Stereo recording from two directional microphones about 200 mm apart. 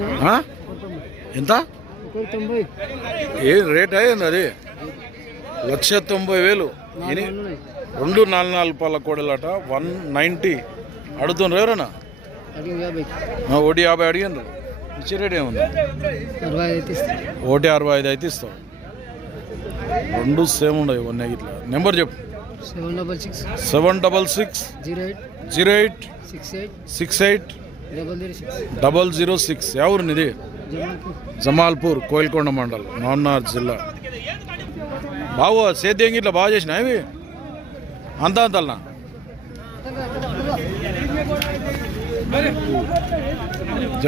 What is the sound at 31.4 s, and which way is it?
Speech, 15° left (ahead or behind).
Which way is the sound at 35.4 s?
Centre (ahead or behind).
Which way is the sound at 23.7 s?
Centre (ahead or behind).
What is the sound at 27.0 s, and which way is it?
Speech, centre (ahead or behind).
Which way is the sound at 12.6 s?
40° left (ahead or behind).